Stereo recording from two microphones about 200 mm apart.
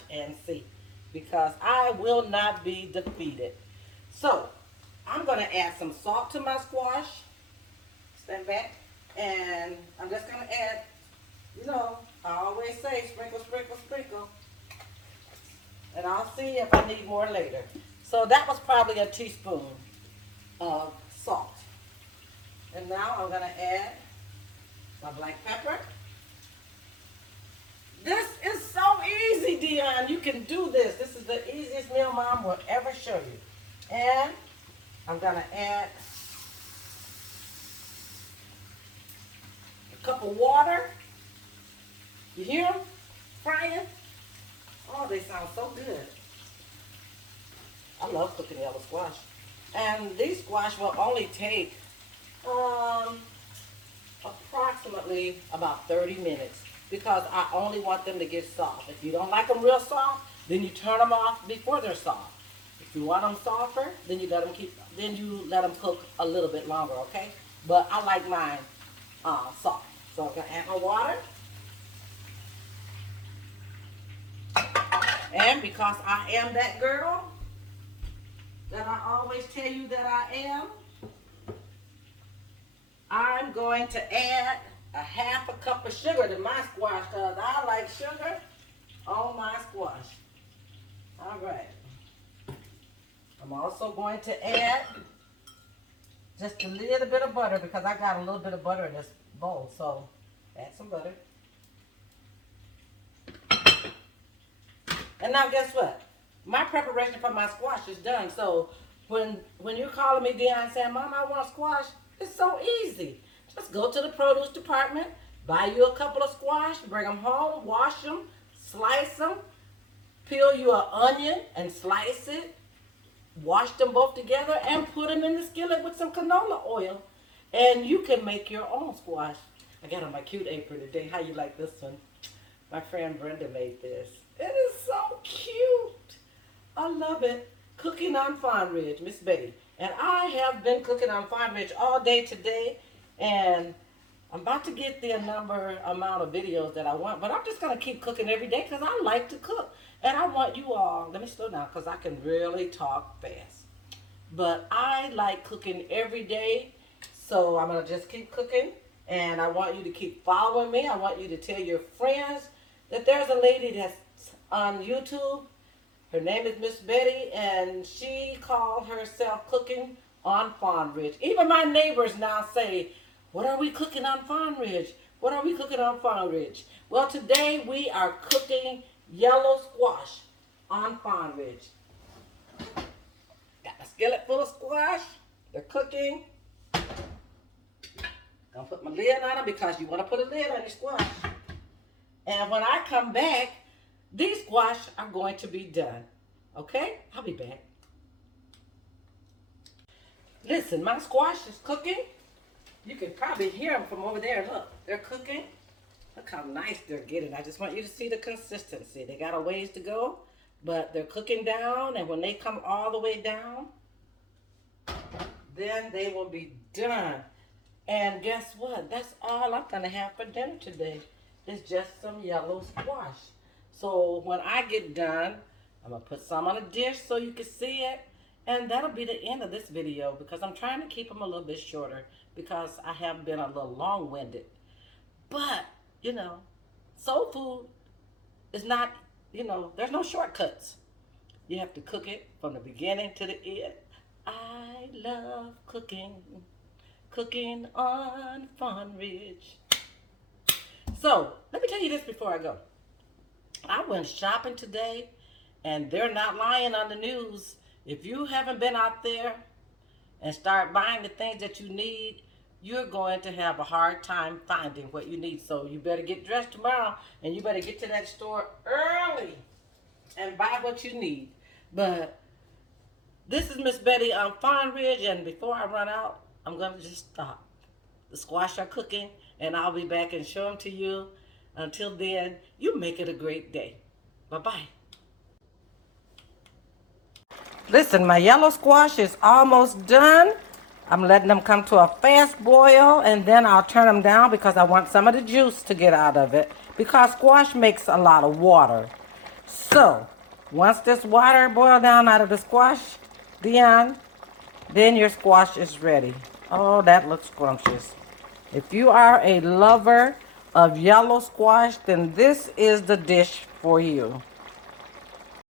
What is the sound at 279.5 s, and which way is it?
Speech, 30° left (ahead or behind).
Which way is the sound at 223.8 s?
5° right (ahead or behind).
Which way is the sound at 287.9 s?
Centre (ahead or behind).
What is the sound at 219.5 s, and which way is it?
Speech, 5° right (ahead or behind).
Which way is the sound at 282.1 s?
Centre (ahead or behind).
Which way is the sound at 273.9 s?
30° left (ahead or behind).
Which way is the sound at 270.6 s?
5° right (ahead or behind).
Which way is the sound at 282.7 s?
30° left (ahead or behind).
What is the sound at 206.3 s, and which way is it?
Speech, 5° right (ahead or behind).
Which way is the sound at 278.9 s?
Centre (ahead or behind).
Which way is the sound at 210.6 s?
5° right (ahead or behind).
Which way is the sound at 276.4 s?
Centre (ahead or behind).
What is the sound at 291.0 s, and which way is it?
Speech, 10° left (ahead or behind).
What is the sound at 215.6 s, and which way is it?
Speech, 5° right (ahead or behind).